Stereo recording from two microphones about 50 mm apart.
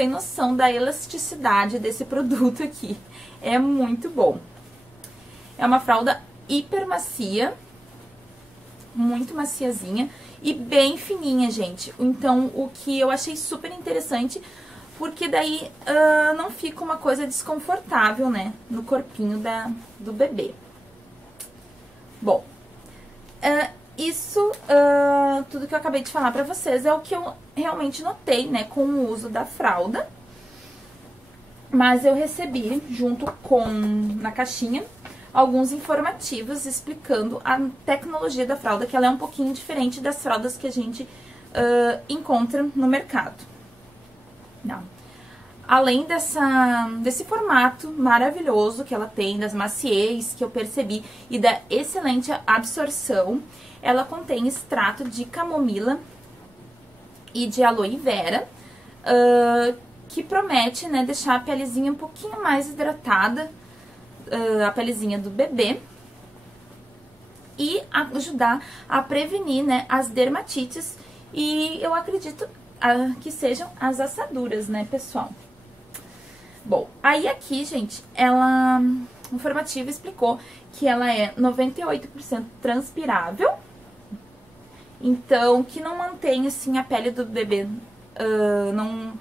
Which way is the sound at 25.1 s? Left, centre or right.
Centre.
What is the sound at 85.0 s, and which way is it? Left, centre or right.
A woman's voice, centre.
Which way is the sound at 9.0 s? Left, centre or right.
Centre.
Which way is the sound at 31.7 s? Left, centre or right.
Centre.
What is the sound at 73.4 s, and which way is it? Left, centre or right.
A woman's voice, centre.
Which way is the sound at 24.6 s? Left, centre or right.
Centre.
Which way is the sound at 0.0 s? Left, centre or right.
Centre.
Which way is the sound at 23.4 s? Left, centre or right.
Centre.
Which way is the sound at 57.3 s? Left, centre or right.
Centre.